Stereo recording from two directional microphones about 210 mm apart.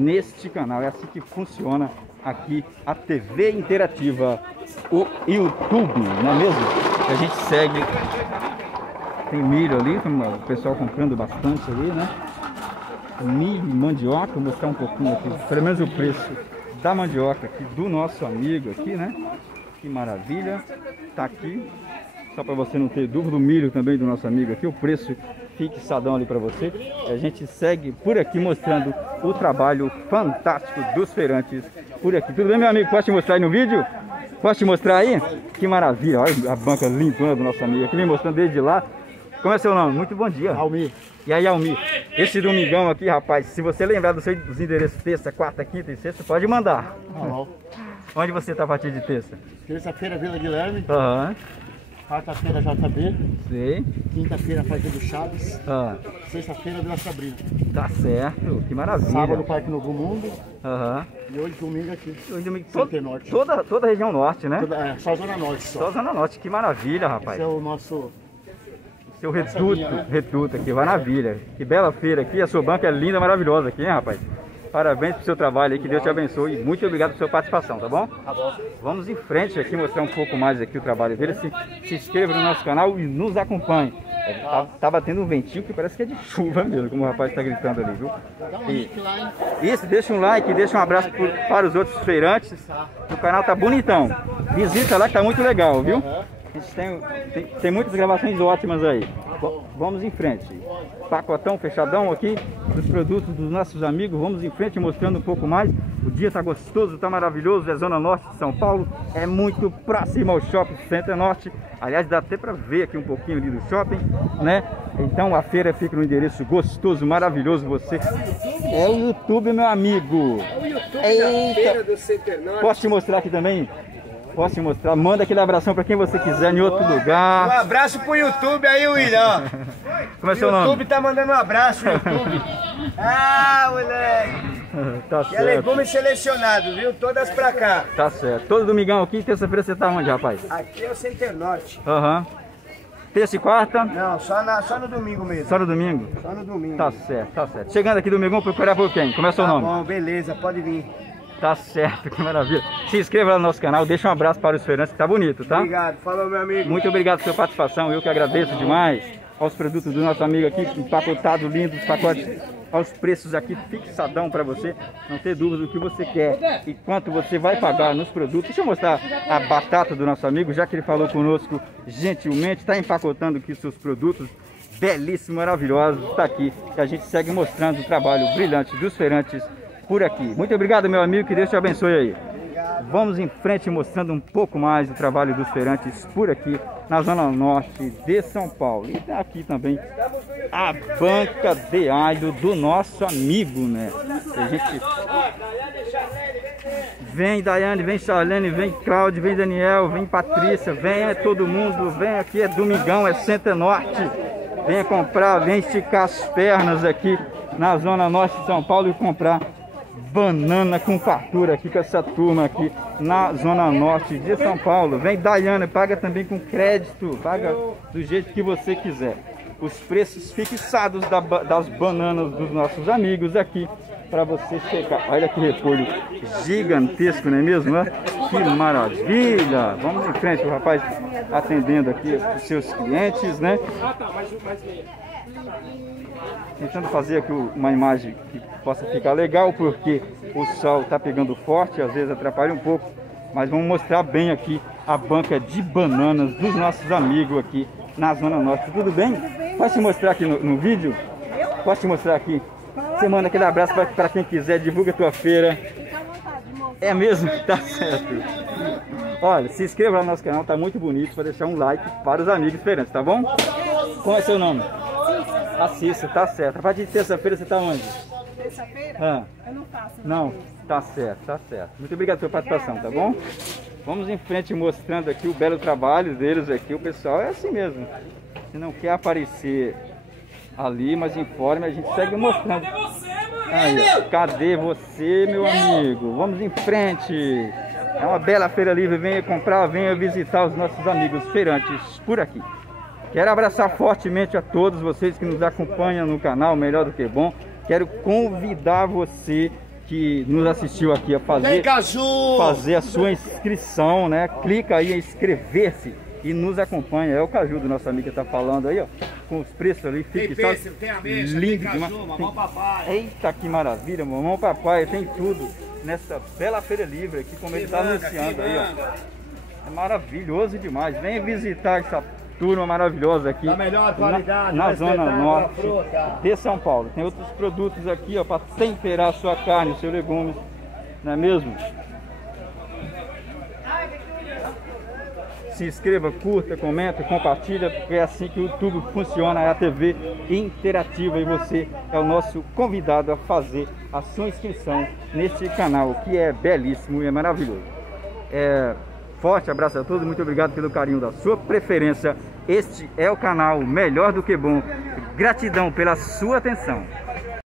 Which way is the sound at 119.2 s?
15° left (ahead or behind).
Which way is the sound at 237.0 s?
Centre (ahead or behind).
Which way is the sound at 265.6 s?
20° right (ahead or behind).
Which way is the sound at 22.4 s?
Centre (ahead or behind).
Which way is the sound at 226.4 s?
Centre (ahead or behind).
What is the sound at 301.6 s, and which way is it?
A man's voice, 5° left (ahead or behind).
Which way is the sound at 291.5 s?
5° right (ahead or behind).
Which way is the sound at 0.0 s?
Centre (ahead or behind).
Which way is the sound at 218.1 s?
Centre (ahead or behind).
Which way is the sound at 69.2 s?
10° left (ahead or behind).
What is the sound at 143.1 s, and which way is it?
Speech, centre (ahead or behind).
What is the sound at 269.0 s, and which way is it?
Speech, 20° right (ahead or behind).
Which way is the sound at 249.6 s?
15° right (ahead or behind).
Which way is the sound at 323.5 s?
55° left (ahead or behind).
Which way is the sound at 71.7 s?
10° left (ahead or behind).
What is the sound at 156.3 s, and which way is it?
Speech, centre (ahead or behind).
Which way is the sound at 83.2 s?
Centre (ahead or behind).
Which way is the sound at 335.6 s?
Centre (ahead or behind).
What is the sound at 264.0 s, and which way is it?
Speech, 25° right (ahead or behind).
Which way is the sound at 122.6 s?
10° left (ahead or behind).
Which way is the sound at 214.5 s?
5° right (ahead or behind).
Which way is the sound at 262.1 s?
10° right (ahead or behind).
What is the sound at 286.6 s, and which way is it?
A man's voice, 5° right (ahead or behind).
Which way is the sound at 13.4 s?
20° left (ahead or behind).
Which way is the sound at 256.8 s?
5° right (ahead or behind).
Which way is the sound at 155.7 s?
15° left (ahead or behind).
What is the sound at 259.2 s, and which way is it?
Speech, 10° right (ahead or behind).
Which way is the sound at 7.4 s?
Centre (ahead or behind).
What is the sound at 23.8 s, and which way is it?
Speech, 5° right (ahead or behind).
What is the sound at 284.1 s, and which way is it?
Speech, centre (ahead or behind).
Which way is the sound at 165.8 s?
5° left (ahead or behind).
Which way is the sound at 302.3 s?
5° left (ahead or behind).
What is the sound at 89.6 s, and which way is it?
A man's voice, 5° right (ahead or behind).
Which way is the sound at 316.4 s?
Centre (ahead or behind).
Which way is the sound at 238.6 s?
Centre (ahead or behind).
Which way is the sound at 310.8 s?
55° left (ahead or behind).